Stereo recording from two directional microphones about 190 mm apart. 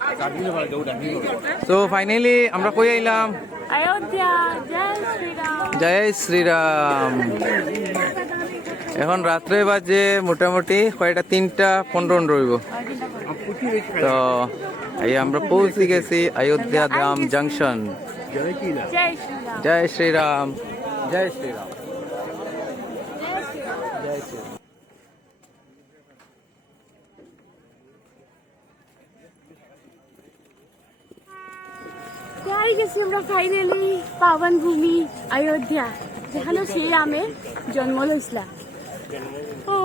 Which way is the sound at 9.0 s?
5° right (ahead or behind).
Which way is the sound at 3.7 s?
20° left (ahead or behind).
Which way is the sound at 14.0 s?
Centre (ahead or behind).